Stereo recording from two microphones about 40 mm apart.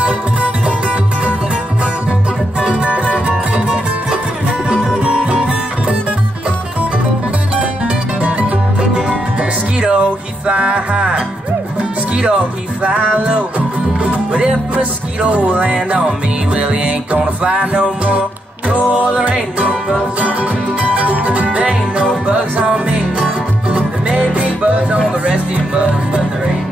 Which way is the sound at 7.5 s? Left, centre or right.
Right.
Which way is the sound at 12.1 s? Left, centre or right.
Right.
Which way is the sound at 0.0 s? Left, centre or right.
Right.